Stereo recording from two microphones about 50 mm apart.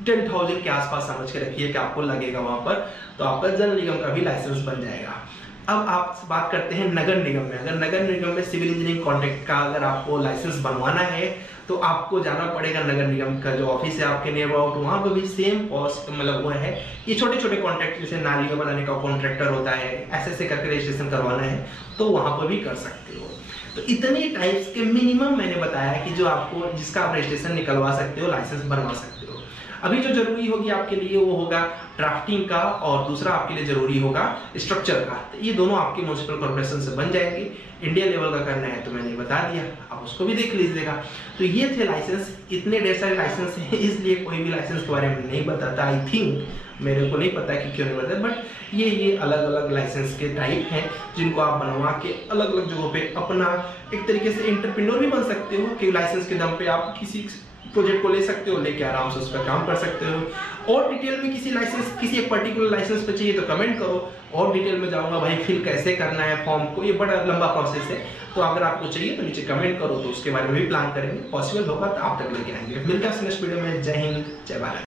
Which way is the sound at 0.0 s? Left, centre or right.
Left.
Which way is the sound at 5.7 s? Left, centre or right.
Left.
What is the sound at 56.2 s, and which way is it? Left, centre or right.
Speech, left.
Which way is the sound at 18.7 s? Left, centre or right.
Left.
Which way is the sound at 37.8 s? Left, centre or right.
Left.